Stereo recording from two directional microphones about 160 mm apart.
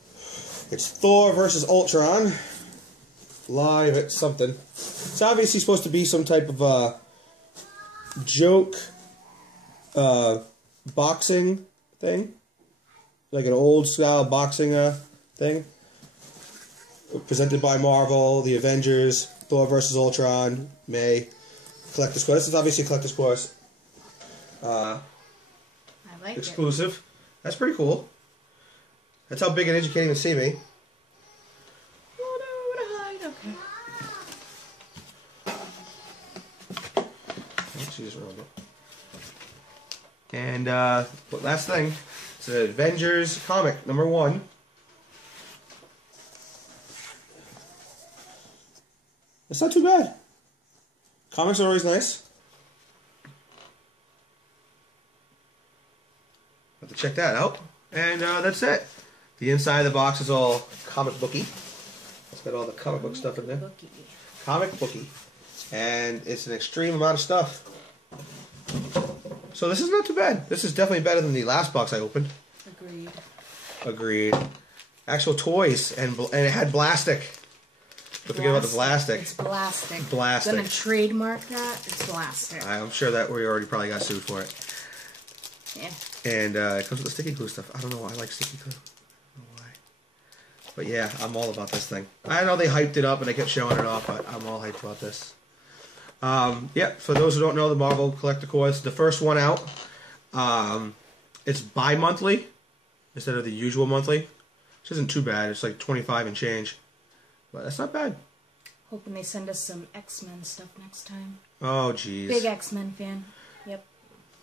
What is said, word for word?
It's Thor versus Ultron. Live at something. It's obviously supposed to be some type of uh, joke uh, boxing thing. Like an old style boxing uh, thing. Presented by Marvel, the Avengers, Thor versus Ultron, May. Collector's Course. This is obviously Collector's Course. Uh, I like exclusive. It. That's pretty cool. That's how big it is you can't even see me. Oh no, what a hide. Okay. Let's see this robot. And uh, last thing, it's an Avengers comic number one. It's not too bad. Comics are always nice. Have to check that out. And uh, that's it. The inside of the box is all comic booky. It's got all the comic book stuff in there. Bookie. Comic booky. And it's an extreme amount of stuff. So this is not too bad. This is definitely better than the last box I opened. Agreed. Agreed. Actual toys. And, and it had Blastic. Don't forget about the Blastic. It's Blastic. Blastic. Gonna trademark that? It's Blastic. I'm sure that we already probably got sued for it. Yeah. And uh, it comes with the sticky glue stuff. I don't know why I like sticky glue. I don't know why. But yeah, I'm all about this thing. I know they hyped it up and they kept showing it off, but I'm all hyped about this. Um, yeah, for those who don't know, the Marvel Collector Course, the first one out, um, it's bi-monthly instead of the usual monthly. Which isn't too bad. It's like twenty-five and change. But that's not bad. Hoping they send us some X-Men stuff next time. Oh, jeez. Big X-Men fan. Yep.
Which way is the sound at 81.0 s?
15° right (ahead or behind).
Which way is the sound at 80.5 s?
5° right (ahead or behind).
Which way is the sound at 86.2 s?
10° left (ahead or behind).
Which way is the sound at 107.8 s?
5° left (ahead or behind).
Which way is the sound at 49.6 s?
35° left (ahead or behind).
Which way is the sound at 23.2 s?
45° left (ahead or behind).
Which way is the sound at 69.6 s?
Centre (ahead or behind).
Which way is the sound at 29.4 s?
20° left (ahead or behind).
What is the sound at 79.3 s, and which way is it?
Speech, 15° right (ahead or behind).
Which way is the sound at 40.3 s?
5° left (ahead or behind).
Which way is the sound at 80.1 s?
15° left (ahead or behind).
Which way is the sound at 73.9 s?
20° left (ahead or behind).